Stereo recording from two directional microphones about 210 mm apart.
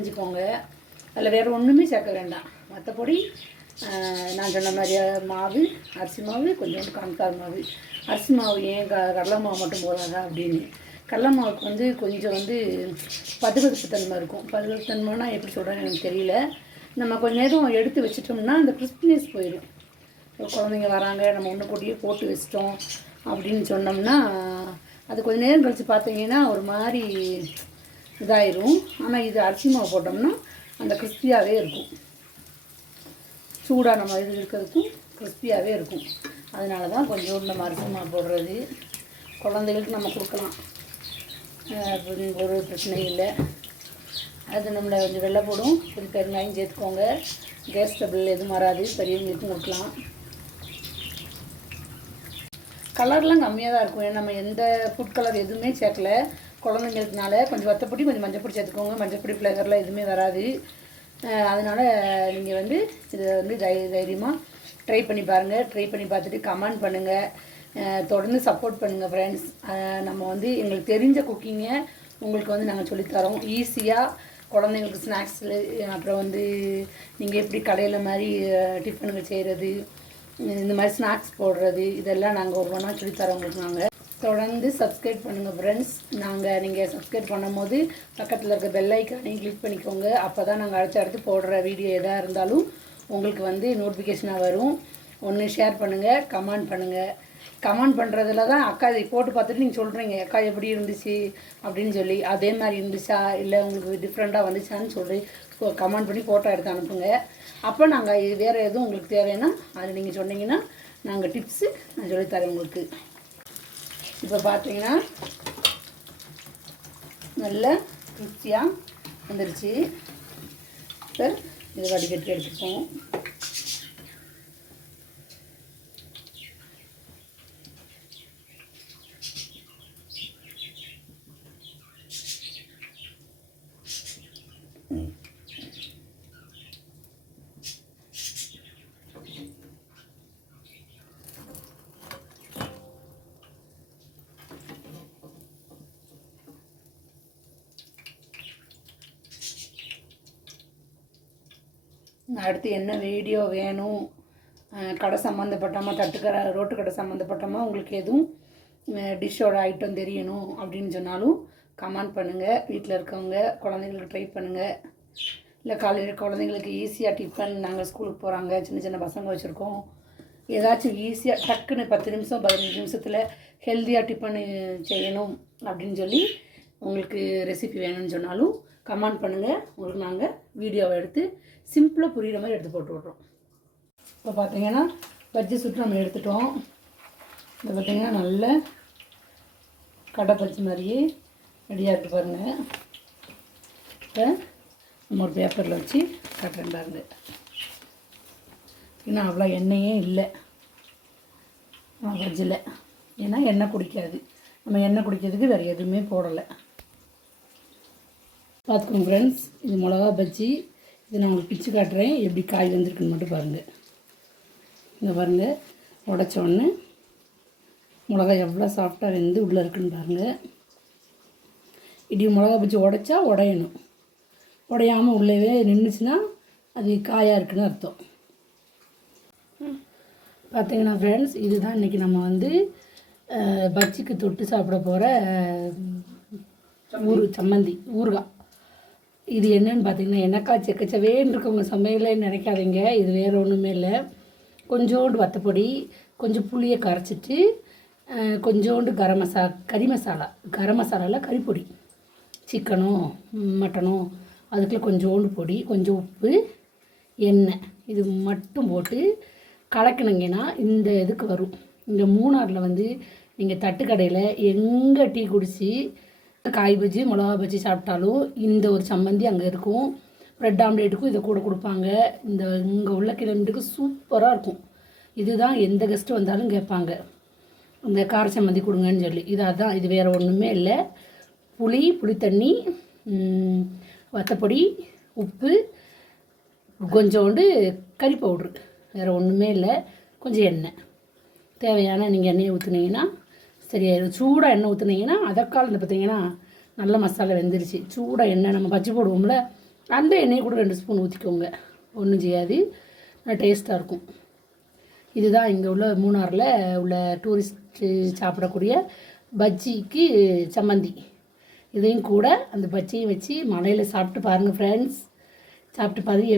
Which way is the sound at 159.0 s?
5° left (ahead or behind).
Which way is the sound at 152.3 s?
5° left (ahead or behind).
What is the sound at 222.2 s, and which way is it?
Speech, 30° left (ahead or behind).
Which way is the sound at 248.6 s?
20° left (ahead or behind).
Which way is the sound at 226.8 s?
25° left (ahead or behind).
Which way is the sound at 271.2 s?
25° left (ahead or behind).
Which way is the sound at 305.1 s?
20° left (ahead or behind).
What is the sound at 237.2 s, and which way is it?
A woman's voice, 25° left (ahead or behind).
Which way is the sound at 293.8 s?
20° left (ahead or behind).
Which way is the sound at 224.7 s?
30° left (ahead or behind).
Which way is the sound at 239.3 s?
25° left (ahead or behind).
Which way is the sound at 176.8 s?
Centre (ahead or behind).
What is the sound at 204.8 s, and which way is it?
Speech, 20° left (ahead or behind).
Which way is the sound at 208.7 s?
30° left (ahead or behind).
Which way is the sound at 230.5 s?
25° left (ahead or behind).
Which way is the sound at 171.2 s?
5° left (ahead or behind).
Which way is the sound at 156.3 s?
5° left (ahead or behind).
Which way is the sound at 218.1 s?
25° left (ahead or behind).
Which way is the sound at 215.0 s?
25° left (ahead or behind).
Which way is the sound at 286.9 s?
20° left (ahead or behind).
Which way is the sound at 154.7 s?
Centre (ahead or behind).